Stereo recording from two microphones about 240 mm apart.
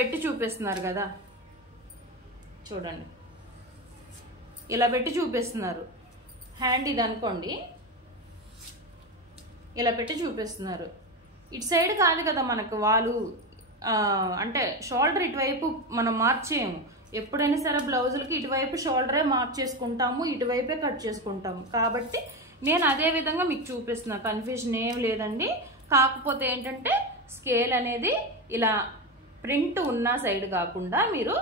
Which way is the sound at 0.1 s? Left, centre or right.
Centre.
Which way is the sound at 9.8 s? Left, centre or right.
Centre.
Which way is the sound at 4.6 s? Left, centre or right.
Centre.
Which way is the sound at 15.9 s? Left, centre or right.
Centre.